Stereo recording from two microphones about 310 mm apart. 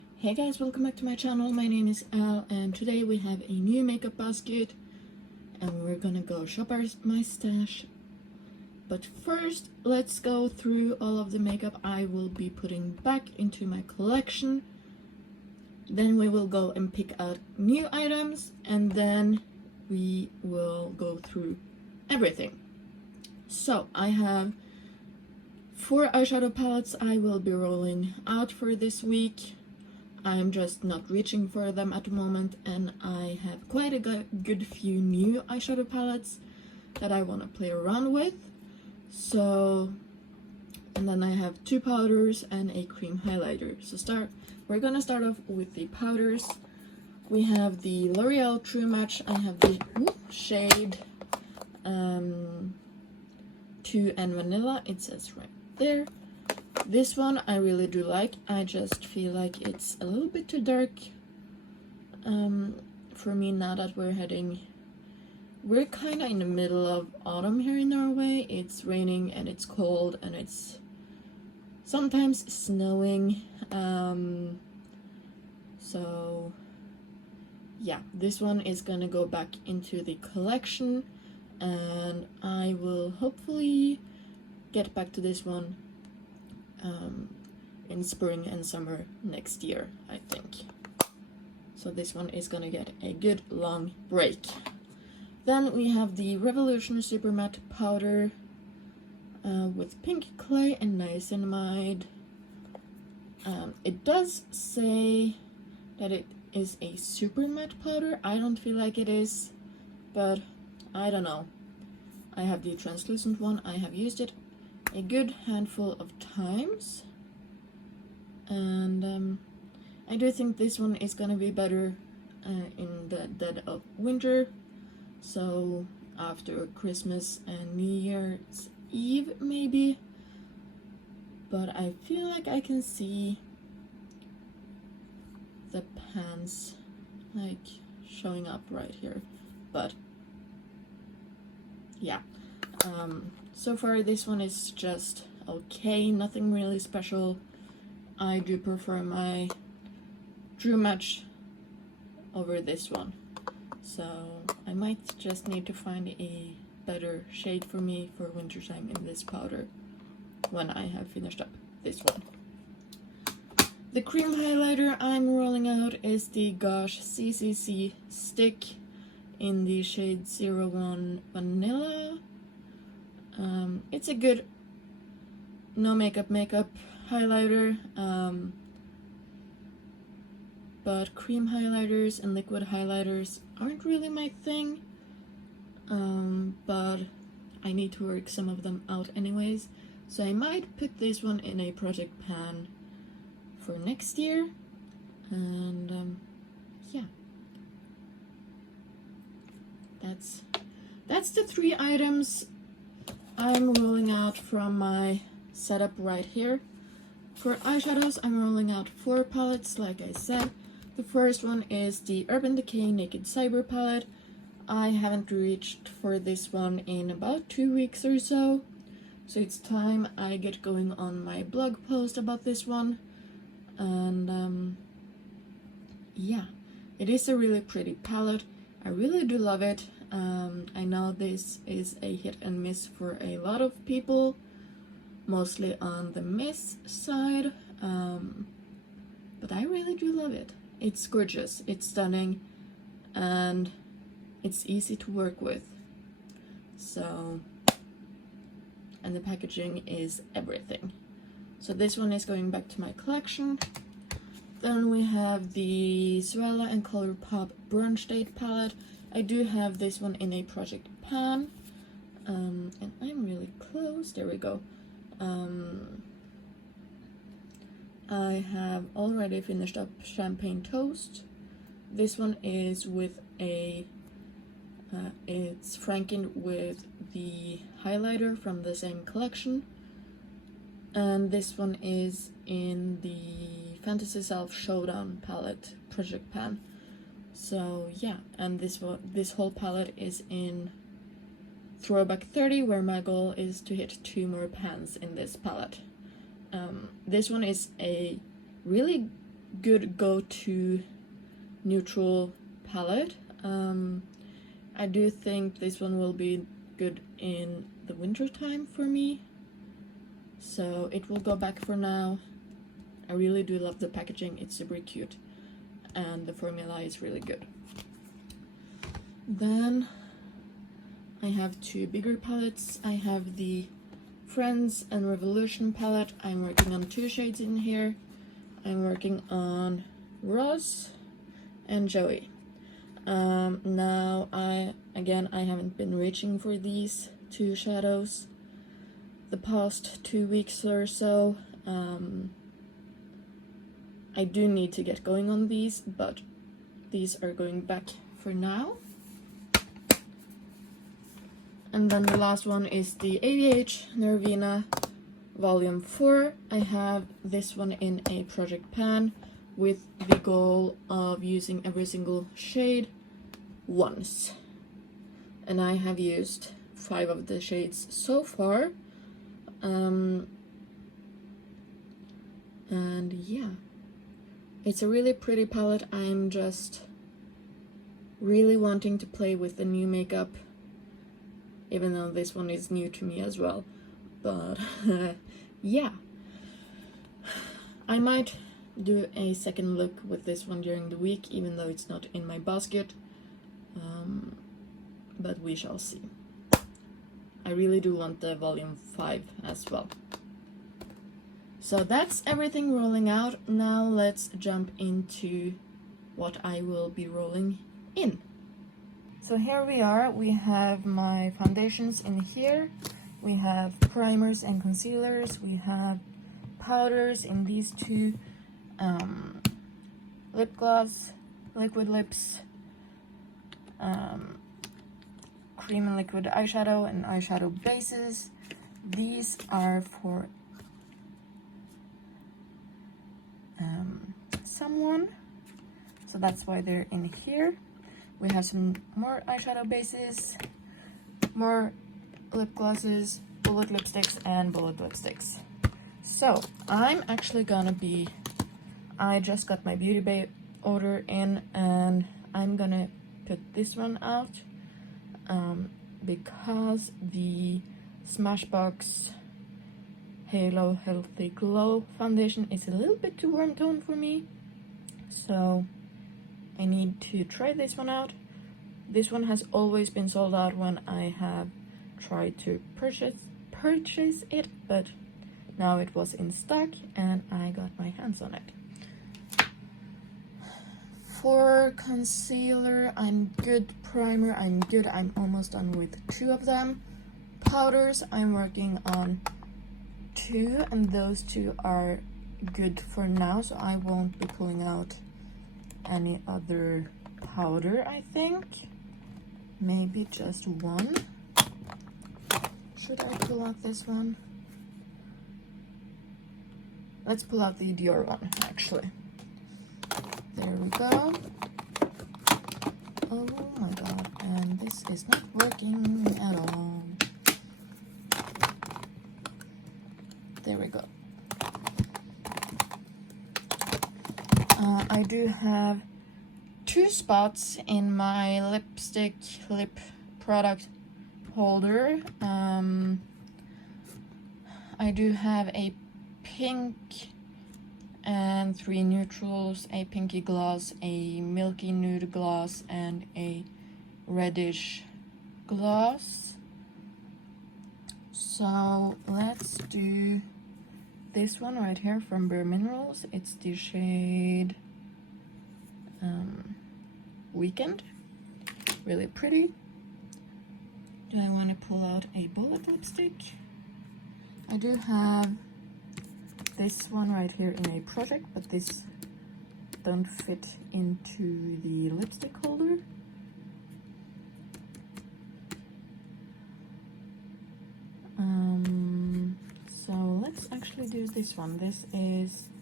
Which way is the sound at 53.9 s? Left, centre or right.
Centre.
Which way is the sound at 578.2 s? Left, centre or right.
Centre.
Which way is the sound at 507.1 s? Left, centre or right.
Centre.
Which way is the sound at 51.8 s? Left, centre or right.
Centre.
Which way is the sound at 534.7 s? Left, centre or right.
Centre.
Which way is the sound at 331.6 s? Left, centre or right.
Left.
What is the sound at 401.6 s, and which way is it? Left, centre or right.
A woman's voice, left.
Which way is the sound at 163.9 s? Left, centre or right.
Left.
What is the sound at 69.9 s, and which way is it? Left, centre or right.
Speech, centre.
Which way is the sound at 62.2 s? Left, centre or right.
Centre.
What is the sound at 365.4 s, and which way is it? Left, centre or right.
Speech, left.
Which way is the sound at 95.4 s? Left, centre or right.
Centre.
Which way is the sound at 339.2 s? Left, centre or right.
Left.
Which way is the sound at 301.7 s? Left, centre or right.
Centre.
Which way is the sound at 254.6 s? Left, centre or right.
Centre.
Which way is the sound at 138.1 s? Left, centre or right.
Centre.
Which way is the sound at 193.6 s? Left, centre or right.
Centre.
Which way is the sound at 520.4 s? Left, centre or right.
Centre.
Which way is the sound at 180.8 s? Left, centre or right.
Centre.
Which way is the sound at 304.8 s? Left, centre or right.
Centre.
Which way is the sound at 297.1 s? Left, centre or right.
Centre.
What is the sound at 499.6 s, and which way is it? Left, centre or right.
Speech, centre.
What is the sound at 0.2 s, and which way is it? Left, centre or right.
Speech, centre.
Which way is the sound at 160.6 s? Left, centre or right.
Centre.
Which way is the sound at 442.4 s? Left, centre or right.
Centre.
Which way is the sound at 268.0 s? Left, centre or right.
Centre.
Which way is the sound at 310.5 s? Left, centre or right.
Left.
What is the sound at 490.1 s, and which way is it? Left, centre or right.
Speech, centre.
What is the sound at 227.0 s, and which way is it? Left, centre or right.
Speech, centre.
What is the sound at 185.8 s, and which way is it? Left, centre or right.
Speech, centre.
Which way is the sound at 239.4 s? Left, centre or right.
Centre.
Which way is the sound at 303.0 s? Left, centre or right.
Centre.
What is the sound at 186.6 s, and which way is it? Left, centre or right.
A woman's voice, left.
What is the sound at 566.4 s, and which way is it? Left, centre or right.
Speech, centre.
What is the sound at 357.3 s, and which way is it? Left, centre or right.
Speech, left.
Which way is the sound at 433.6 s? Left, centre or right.
Centre.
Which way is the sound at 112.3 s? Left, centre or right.
Centre.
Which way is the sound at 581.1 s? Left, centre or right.
Centre.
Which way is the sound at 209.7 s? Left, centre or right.
Centre.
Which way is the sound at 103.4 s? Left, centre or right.
Centre.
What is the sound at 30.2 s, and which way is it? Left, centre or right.
Speech, left.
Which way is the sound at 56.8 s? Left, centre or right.
Centre.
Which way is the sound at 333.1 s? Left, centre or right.
Left.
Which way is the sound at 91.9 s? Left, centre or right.
Centre.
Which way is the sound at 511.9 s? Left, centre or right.
Centre.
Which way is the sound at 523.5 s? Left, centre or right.
Centre.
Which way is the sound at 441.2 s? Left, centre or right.
Centre.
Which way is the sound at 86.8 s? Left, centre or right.
Centre.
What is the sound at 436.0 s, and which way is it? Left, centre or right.
Speech, centre.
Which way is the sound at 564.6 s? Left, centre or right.
Centre.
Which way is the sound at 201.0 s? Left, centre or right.
Left.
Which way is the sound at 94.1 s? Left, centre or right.
Left.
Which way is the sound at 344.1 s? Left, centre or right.
Left.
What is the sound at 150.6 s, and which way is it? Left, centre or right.
Speech, centre.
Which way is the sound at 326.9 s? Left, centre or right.
Left.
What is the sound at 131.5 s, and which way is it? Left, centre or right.
Speech, centre.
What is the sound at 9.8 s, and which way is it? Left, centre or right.
Speech, left.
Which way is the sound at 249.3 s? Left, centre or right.
Centre.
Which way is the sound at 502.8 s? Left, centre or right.
Centre.